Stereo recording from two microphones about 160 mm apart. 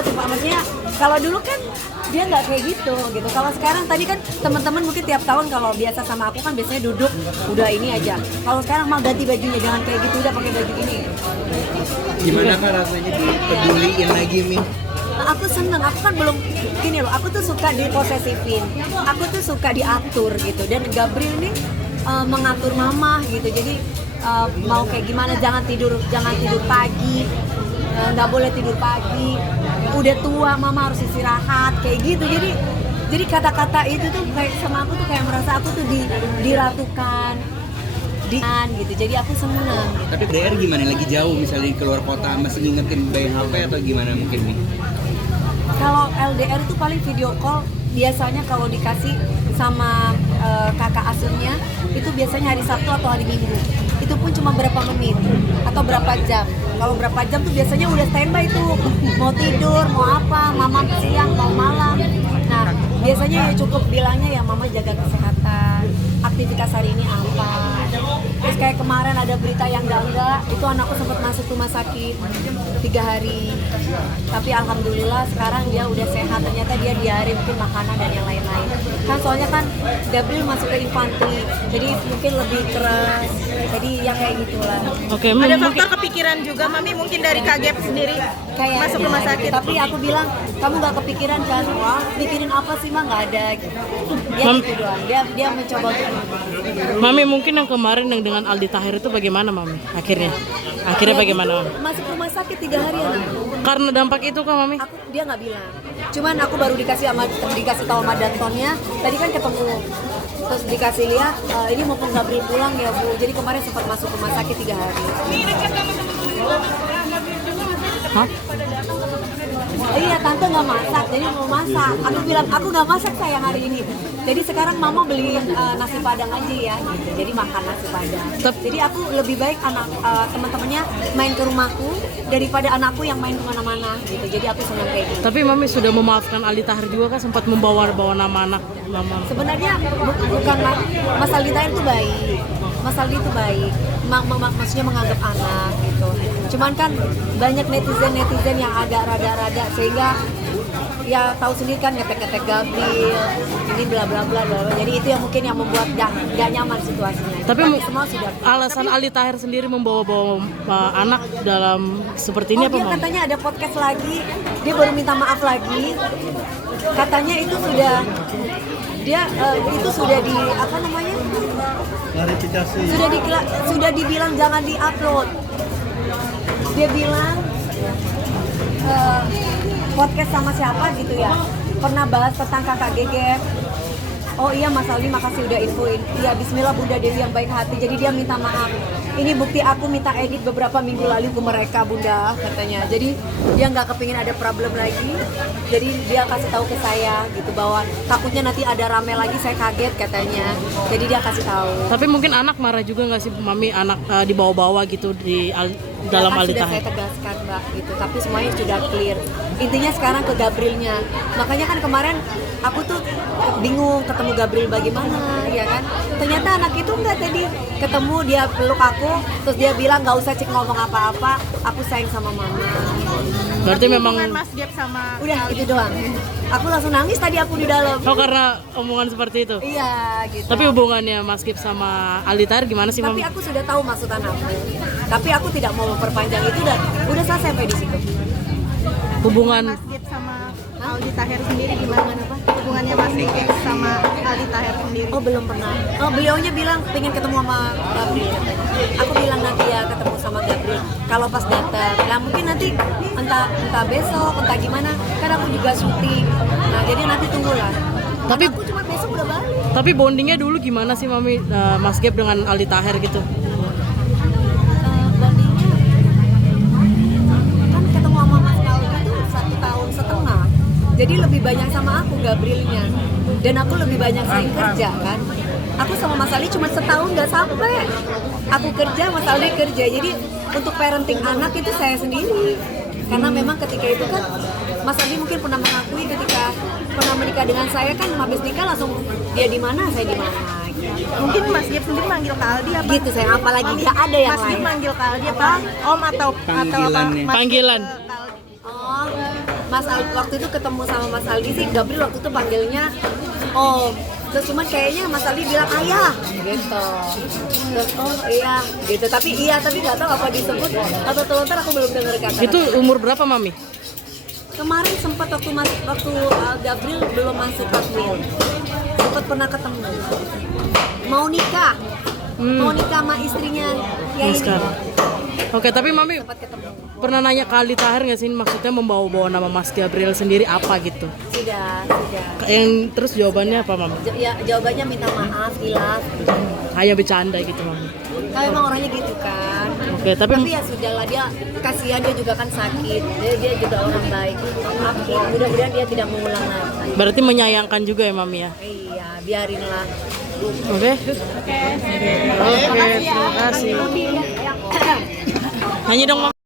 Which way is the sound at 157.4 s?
70° right (ahead or behind).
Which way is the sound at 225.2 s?
Centre (ahead or behind).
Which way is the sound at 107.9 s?
10° left (ahead or behind).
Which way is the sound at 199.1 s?
10° left (ahead or behind).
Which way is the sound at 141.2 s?
Centre (ahead or behind).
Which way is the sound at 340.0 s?
50° right (ahead or behind).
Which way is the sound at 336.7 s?
65° right (ahead or behind).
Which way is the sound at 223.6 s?
60° right (ahead or behind).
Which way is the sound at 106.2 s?
5° right (ahead or behind).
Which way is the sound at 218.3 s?
Centre (ahead or behind).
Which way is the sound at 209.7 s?
Centre (ahead or behind).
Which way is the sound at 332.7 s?
65° right (ahead or behind).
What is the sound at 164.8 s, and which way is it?
A woman's voice, centre (ahead or behind).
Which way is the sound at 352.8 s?
25° right (ahead or behind).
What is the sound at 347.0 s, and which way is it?
Speech, 45° right (ahead or behind).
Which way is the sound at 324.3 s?
60° right (ahead or behind).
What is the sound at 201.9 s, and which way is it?
A man's voice, 65° right (ahead or behind).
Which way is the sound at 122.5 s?
10° right (ahead or behind).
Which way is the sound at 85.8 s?
Centre (ahead or behind).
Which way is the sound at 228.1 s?
60° right (ahead or behind).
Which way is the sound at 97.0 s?
40° right (ahead or behind).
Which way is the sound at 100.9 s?
50° right (ahead or behind).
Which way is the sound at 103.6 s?
60° right (ahead or behind).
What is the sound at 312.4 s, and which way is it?
Speech, 65° right (ahead or behind).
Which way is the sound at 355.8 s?
40° right (ahead or behind).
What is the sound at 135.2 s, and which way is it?
Speech, 70° right (ahead or behind).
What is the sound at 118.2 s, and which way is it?
Speech, 60° right (ahead or behind).